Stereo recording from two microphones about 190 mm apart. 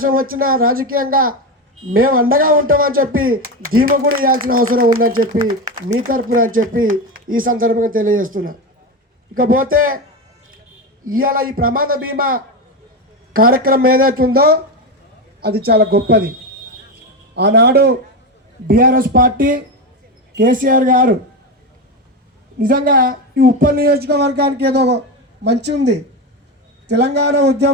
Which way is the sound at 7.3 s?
45° right (ahead or behind).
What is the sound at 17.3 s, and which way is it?
Speech, 60° right (ahead or behind).